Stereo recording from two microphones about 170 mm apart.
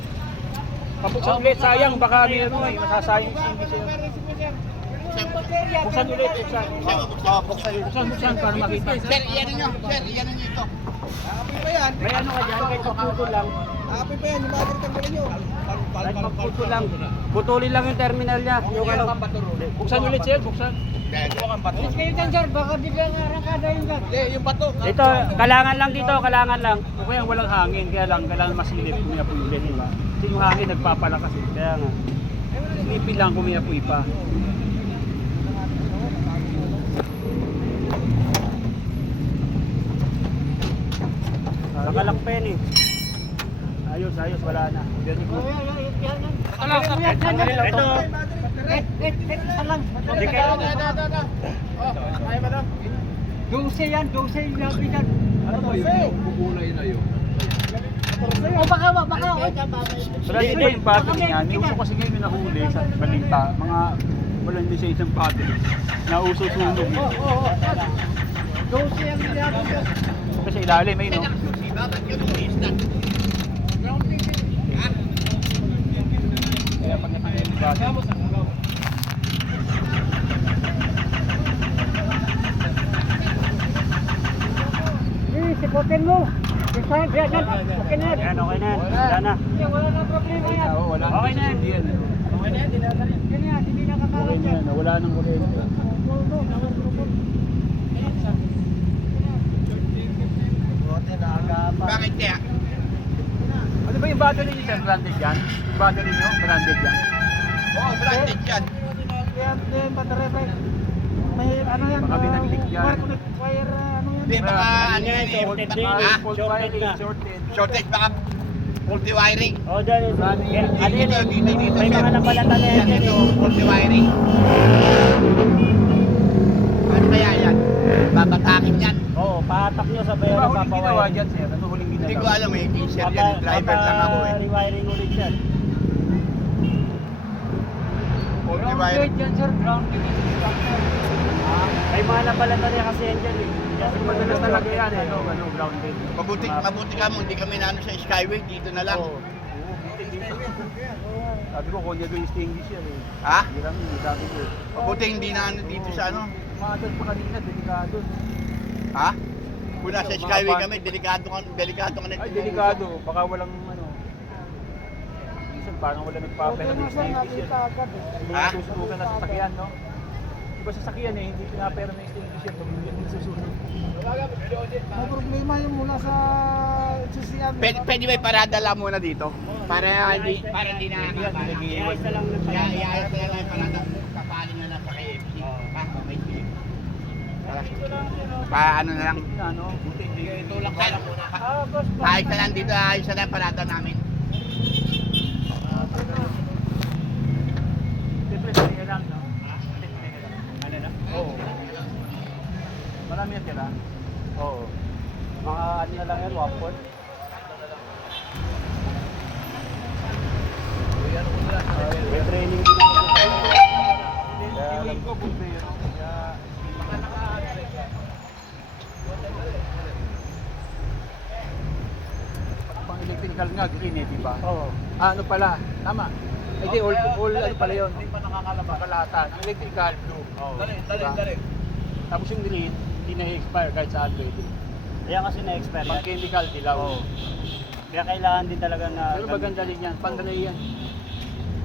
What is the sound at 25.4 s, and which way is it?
A man's voice, centre (ahead or behind).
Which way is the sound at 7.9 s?
35° left (ahead or behind).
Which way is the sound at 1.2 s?
35° left (ahead or behind).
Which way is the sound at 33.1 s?
25° left (ahead or behind).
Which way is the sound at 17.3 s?
15° right (ahead or behind).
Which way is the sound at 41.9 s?
20° right (ahead or behind).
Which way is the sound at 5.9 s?
35° left (ahead or behind).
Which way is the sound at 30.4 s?
20° left (ahead or behind).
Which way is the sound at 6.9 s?
50° left (ahead or behind).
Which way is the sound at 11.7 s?
35° right (ahead or behind).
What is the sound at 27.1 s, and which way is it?
Speech, 20° left (ahead or behind).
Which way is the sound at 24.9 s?
15° right (ahead or behind).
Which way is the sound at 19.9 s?
35° left (ahead or behind).